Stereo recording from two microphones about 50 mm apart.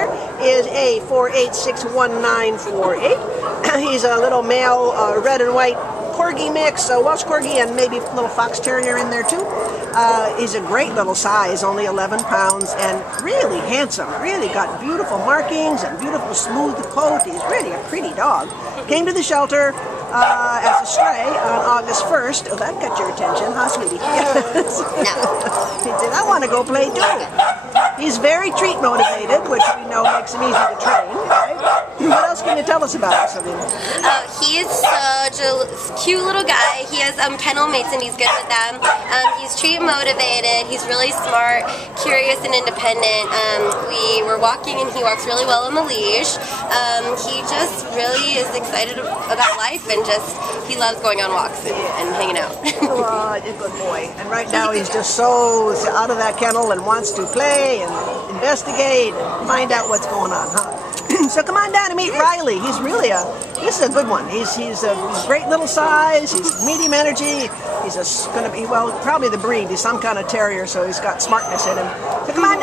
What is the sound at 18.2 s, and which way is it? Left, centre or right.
Speech, centre.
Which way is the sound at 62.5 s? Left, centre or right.
Centre.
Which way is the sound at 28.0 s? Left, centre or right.
Centre.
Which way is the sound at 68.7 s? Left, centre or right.
Centre.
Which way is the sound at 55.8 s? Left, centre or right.
Left.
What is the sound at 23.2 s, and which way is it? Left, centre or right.
Speech, centre.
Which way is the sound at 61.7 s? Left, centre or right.
Left.